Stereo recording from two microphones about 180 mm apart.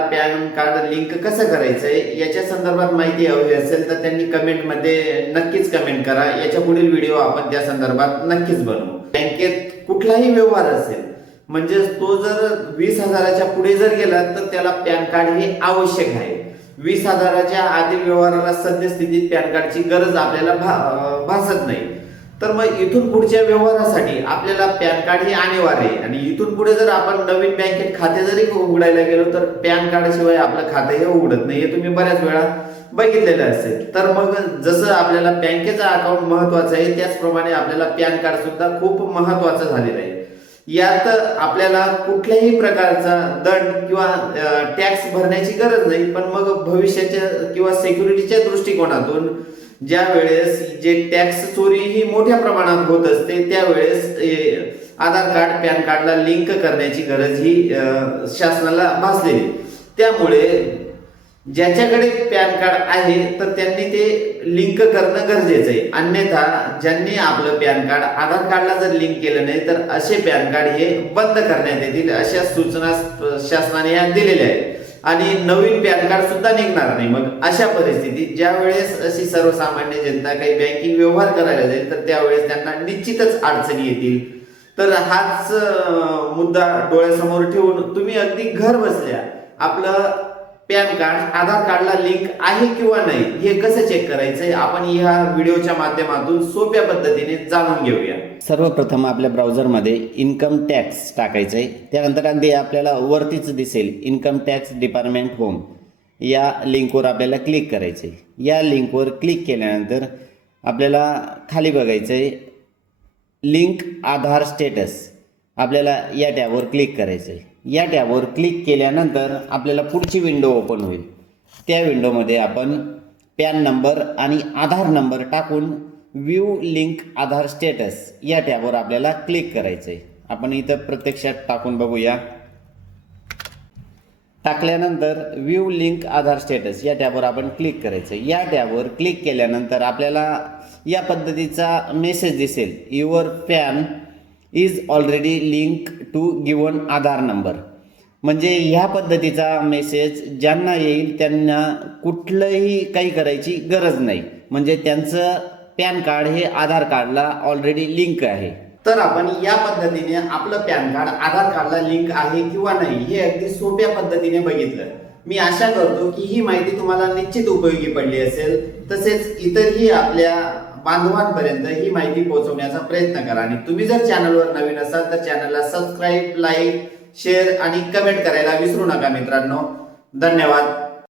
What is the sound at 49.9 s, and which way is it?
A man's voice, 5° left (ahead or behind).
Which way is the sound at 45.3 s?
5° left (ahead or behind).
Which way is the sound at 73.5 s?
5° left (ahead or behind).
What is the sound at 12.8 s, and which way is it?
A man's voice, 5° left (ahead or behind).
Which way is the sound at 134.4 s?
35° right (ahead or behind).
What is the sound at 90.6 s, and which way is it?
Speech, 5° left (ahead or behind).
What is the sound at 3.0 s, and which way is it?
A man's voice, 5° left (ahead or behind).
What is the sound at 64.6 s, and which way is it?
A man's voice, 5° left (ahead or behind).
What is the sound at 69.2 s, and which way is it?
A man's voice, 5° left (ahead or behind).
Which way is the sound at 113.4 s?
45° right (ahead or behind).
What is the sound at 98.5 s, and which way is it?
Speech, 40° right (ahead or behind).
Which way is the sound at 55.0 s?
5° left (ahead or behind).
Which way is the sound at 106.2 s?
45° right (ahead or behind).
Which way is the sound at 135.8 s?
35° right (ahead or behind).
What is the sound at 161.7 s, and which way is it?
A man's voice, 5° left (ahead or behind).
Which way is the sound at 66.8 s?
5° left (ahead or behind).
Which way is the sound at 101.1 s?
45° right (ahead or behind).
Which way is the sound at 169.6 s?
5° left (ahead or behind).